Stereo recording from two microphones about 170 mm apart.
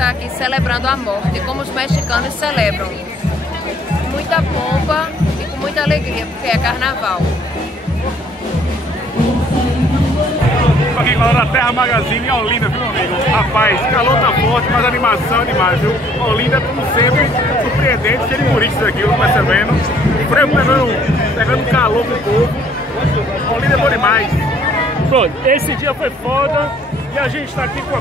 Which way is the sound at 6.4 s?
Centre (ahead or behind).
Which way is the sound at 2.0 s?
Centre (ahead or behind).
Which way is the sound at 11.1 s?
15° left (ahead or behind).